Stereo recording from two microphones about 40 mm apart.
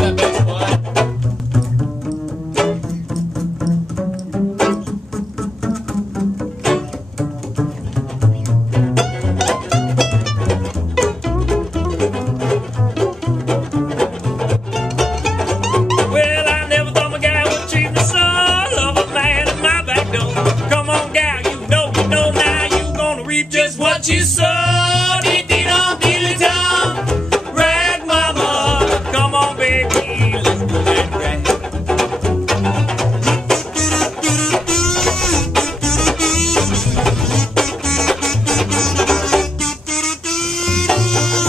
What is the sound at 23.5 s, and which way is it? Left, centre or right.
Music, centre.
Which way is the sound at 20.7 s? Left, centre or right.
Centre.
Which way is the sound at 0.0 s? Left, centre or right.
Centre.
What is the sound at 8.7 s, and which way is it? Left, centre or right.
Music, centre.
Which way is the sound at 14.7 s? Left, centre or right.
Centre.